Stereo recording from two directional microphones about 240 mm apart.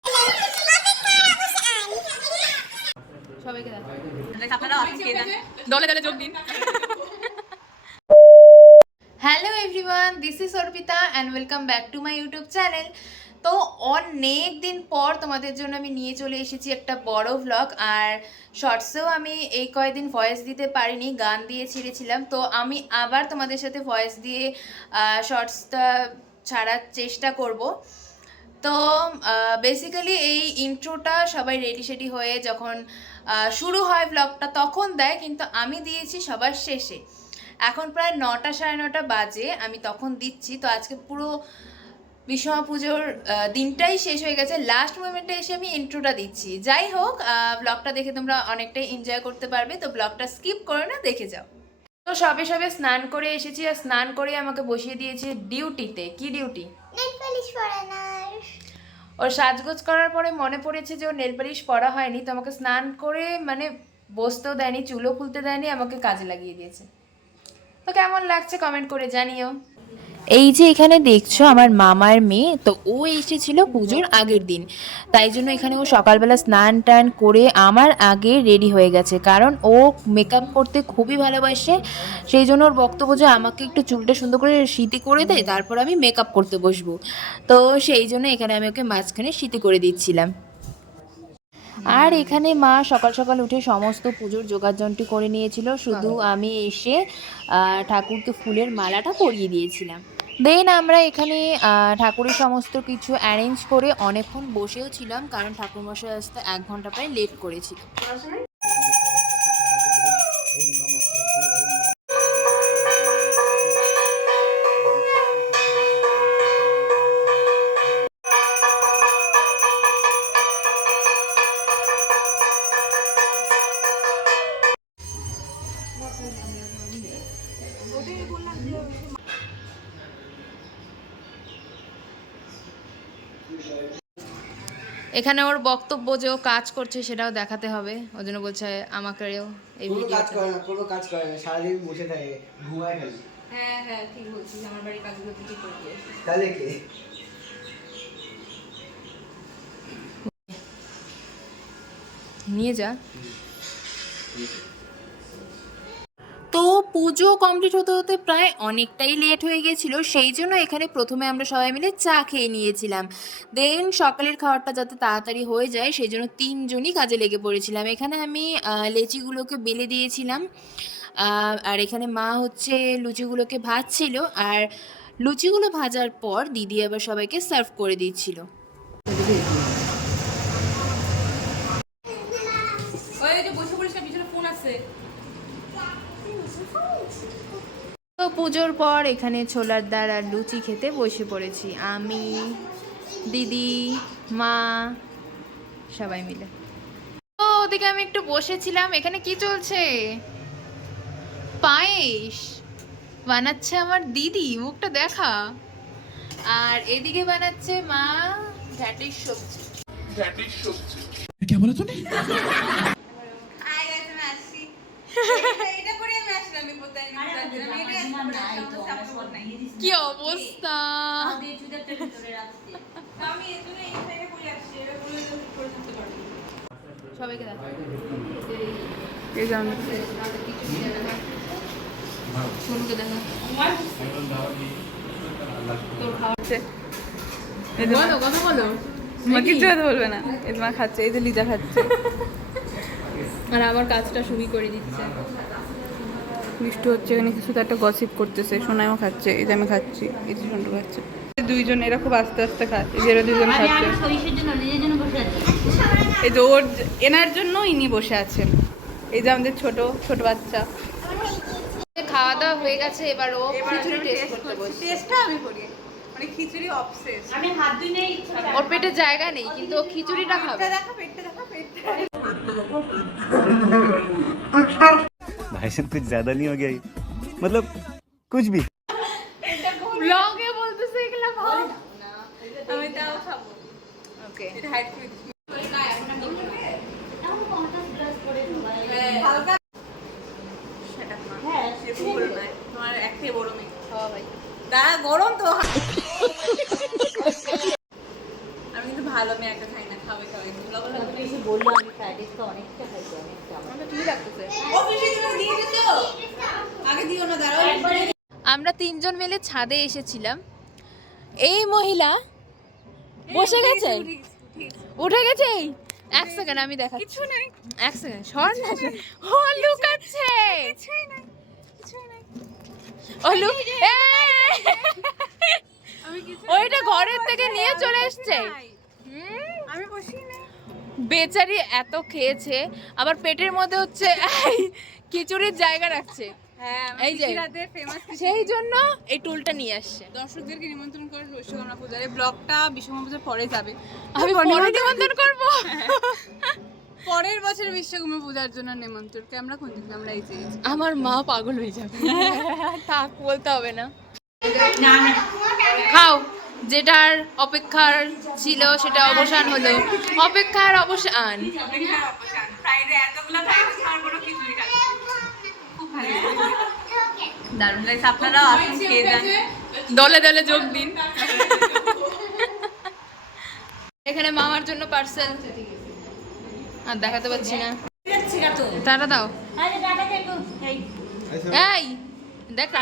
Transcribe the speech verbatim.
সবাইকে দলে দলে যোগ দিন। Hello everyone, this is Arpita and welcome back to my YouTube channel. তো অনেক দিন পর তোমাদের জন্য আমি নিয়ে চলে এসেছি একটা বড় ভ্লগ। আর শর্টসেও আমি এই কয়েকদিন ভয়েস দিতে পারিনি, গান দিয়ে ছেড়েছিলাম। তো আমি আবার তোমাদের সাথে ভয়েস দিয়ে শর্টসটা ছাড়ার চেষ্টা করব। তো বেসিক্যালি এই ইন্ট্রোটা সবাই রেডি সেডি হয়ে যখন শুরু হয় ভ্লগটা তখন দেয়, কিন্তু আমি দিয়েছি সবার শেষে। এখন প্রায় নটা সাড়ে নটা বাজে আমি তখন দিচ্ছি। তো আজকে পুরো বিশ্বমা পুজোর দিনটাই শেষ হয়ে গেছে, লাস্ট মোমেন্টে এসে আমি ইন্ট্রোটা দিচ্ছি। যাই হোক, ব্লগটা দেখে তোমরা অনেকটাই এনজয় করতে পারবে, তো ব্লগটা স্কিপ করে না, দেখে যাও। তো সবে সবে স্নান করে এসেছি, আর স্নান করে আমাকে বসিয়ে দিয়েছে ডিউটিতে। কি ডিউটি? নেল পালিশ পরানোর। ওর সাজগোজ করার পরে মনে পড়েছে যে ওর নেল পালিশ পরা হয়নি, তো আমাকে স্নান করে মানে বসতেও দেয়নি, চুলও খুলতে দেয়নি, আমাকে কাজে লাগিয়ে দিয়েছে। তো কেমন লাগছে কমেন্ট করে জানিও। এই যে এখানে দেখছো আমার মামার মেয়ে, তো ও এসেছিল পুজোর আগের দিন, তাই জন্য এখানে ও সকালবেলা স্নান টান করে আমার আগে রেডি হয়ে গেছে, কারণ ও মেকআপ করতে খুবই ভালোবাসে। সেই জন্য ওর বক্তব্য যে আমাকে একটু চুলটা সুন্দর করে সিঁথি করে দেয়, তারপর আমি মেকআপ করতে বসবো। তো সেই জন্য এখানে আমি ওকে মাঝখানে সিঁথি করে দিচ্ছিলাম। আর এখানে মা সকাল সকাল উঠে সমস্ত পুজোর জোগাড়যন্ত্র করে নিয়েছিল, শুধু আমি এসে ঠাকুরকে ফুলের মালাটা পরিয়ে দিয়েছিলাম। দেন আমরা এখানে ঠাকুরের সমস্ত কিছু অ্যারেঞ্জ করে অনেকক্ষণ বসেও ছিলাম, কারণ ঠাকুরমশাই আসতে এক ঘন্টা প্রায় লেট করেছিল। এখানে ওর বক্তব্য যে ও কাজ করছে সেটাও দেখাতে হবে, ওই জন্য বলছে আমাকেও এই ভিডিও কাজ করে না, কোনো কাজ করে না, সারাদিন বসে থাকে, ঘুমায় খালি। হ্যাঁ হ্যাঁ ঠিক বলছিস, আমার বাড়ির কাজগুলো তুই করে দিয়েছিস। তাহলে কি নিয়ে যা। তো পুজো কমপ্লিট হতে হতে প্রায় অনেকটাই লেট হয়ে গেছিলো, সেই জন্য এখানে প্রথমে আমরা সবাই মিলে চা খেয়ে নিয়েছিলাম। দেন সকালের খাবারটা যাতে তাড়াতাড়ি হয়ে যায় সেই জন্য তিনজনই কাজে লেগে পড়েছিলাম। এখানে আমি লেচিগুলোকে বেলে দিয়েছিলাম, আর এখানে মা হচ্ছে লুচিগুলোকে ভাজছিল, আর লুচিগুলো ভাজার পর দিদি আবার সবাইকে সার্ভ করে দিচ্ছিল। তো পুজোর পর এখানে ছোলার ডাল আর লুচি খেতে বসে পড়েছি আমি, দিদি, মা, সবাই মিলে। ও ওদিকে আমি একটু বসেছিলাম, এখানে কি চলছে? পায়েস বানাচ্ছে আমার দিদি, মুখটা দেখা। আর এদিকে বানাচ্ছে মা ঝাটির সবজি। ঝাটির সবজি কি বলে তুমি? আই গাইস আমি আসি, এটা করে আমি আসলাম, আমি বলতে আমি এটা কি অবস্থা। আমি জুদের ভিতরে রাখছি, আমি এজন্য এই সাইডে পড়ে আসছি, এটা বলে করে থাকতে পারি। সবাইকে দাও এই জান কোনকে দেখা আমার তোর খাওয়াচ্ছে। এই বলো কথা বলো, মা কিছু বলবে না। এই মা খাচ্ছে, এই যে লিজা খাচ্ছে আর আমার কাজটা শুরু করে দিচ্ছে। মিষ্টি হচ্ছে, এখানে কিছু তো একটা গসিপ করতেছে। সোনাইও খাচ্ছে, এই যে আমি খাচ্ছি, এই যে সন্টু খাচ্ছে। দুইজন এরা খুব আস্তে আস্তে খায়, এই যে এরা দুইজন খাচ্ছে। এই যে ওর এনার জন্য ইনি বসে আছেন। এই যে আমাদের ছোট ছোট বাচ্চা। খাওয়া দাওয়া হয়ে গেছে, এবার ও খিচুড়ি টেস্ট করতে বসে। টেস্টটা আমি করি, মানে খিচুড়ি অবসেস। আমি হাত ধুই নেই, ওর পেটে জায়গা নেই, কিন্তু ও খিচুড়িটা খাবে। পেটটা দেখা, পেটটা দেখা, পেটটা। भाई साहब कुछ ज्यादा नहीं हो गया, मतलब कुछ भी ব্লগে বলতেছে এগুলা ভালো না। আমি তাও খাবো। ওকে এটা হাইড করে দিই না, এখন আমি তাও পঞ্চাশ গ্লাস করে ভাই হালকা সেটা না। হ্যাঁ সে বড় না, তোমার একটে বড় নেই। হ্যাঁ ভাই দাঁড়া, গরম তো। আমি কিন্তু ভালো, আমি একটা খাই না, খাবে খাবে ব্লগ বলে তুমি এসে বললো। আমি ফ্রাইড রাইস তো অনেকটা খাইছি, অনেকটা আমার ঠিক লাগতেছে। অফিসে তুমি দিয়ে দিছো, আগে দিও না, দাঁড়াও একবারে। আমরা তিনজন মিলে ছাদে এসেছিলাম। এই মহিলা বসে গেছে, উঠে গেছে। এক সেকেন্ড আমি দেখাচ্ছি। কিছু নাই, এক সেকেন্ড সর না, ও লুকাচ্ছে। কিছুই নাই, কিছুই নাই, ও লুক। আমি কিছু ওইটা ঘরের থেকে নিয়ে চলে এসেছে। আমি বসি না। বেচারি এত খেয়েছে, আবার পেটের মধ্যে হচ্ছে খিচুড়ির জায়গা রাখছে। হ্যাঁ এই যে রাতে ফেমাস, সেই জন্য এই টুলটা নিয়ে আসছে। দর্শকদেরকে নিমন্ত্রণ করে রসগোল্লা পূজার এই ব্লগটা বিশ্বকর্মা পূজার পরে যাবে। আমি পরে নিমন্ত্রণ করব, পরের বছর বিশ্বকর্মা পূজার জন্য নিমন্ত্রণ। আমরা কোন দিন? আমরা এই যে আমার মা পাগল হয়ে যাবে, থাক বলতে হবে না। খাও, যেটার অপেক্ষার ছিল সেটা অবসান হলো। অপেক্ষার অবসান। ফ্রাইডে এতগুলো ফ্রাইডে খাওয়ার পর খিচুড়ি খাচ্ছি, খুব ভালো দারুণ গাইস। আপনারাও আসুন, খেয়ে যান, দলে দলে যোগ দিন। এখানে মামার জন্য পার্সেল, আর দেখাতে পাচ্ছি না। টাটা দাও। এই দেখ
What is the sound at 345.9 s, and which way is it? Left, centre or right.
A woman's voice, centre.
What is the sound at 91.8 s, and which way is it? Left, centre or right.
Speech, right.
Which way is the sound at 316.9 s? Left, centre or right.
Left.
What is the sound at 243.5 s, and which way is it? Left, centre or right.
A woman's voice, left.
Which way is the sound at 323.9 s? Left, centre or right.
Centre.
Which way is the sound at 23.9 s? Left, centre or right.
Centre.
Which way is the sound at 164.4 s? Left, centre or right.
Centre.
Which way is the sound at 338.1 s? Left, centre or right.
Centre.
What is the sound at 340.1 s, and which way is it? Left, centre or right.
A woman's voice, left.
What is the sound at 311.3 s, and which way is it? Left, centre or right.
A woman's voice, centre.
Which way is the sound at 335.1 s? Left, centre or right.
Centre.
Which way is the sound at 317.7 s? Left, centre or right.
Centre.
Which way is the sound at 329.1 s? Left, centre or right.
Centre.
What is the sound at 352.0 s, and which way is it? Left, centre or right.
Speech, left.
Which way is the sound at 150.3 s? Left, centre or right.
Centre.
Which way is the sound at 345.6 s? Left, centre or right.
Centre.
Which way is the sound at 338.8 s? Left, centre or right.
Right.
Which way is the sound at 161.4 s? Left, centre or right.
Right.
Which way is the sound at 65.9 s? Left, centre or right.
Centre.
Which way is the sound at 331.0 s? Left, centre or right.
Centre.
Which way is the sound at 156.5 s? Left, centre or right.
Right.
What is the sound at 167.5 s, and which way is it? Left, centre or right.
Speech, right.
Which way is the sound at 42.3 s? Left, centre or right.
Centre.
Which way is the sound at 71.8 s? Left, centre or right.
Right.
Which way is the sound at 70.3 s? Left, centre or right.
Right.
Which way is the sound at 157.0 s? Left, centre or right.
Right.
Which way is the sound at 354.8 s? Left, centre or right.
Left.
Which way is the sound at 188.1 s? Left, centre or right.
Centre.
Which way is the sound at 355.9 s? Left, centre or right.
Centre.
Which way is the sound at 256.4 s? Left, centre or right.
Centre.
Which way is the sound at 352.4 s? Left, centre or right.
Centre.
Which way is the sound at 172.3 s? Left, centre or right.
Right.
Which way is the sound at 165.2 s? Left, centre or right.
Right.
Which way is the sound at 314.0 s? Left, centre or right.
Centre.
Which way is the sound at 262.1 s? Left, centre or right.
Centre.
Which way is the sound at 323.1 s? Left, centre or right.
Centre.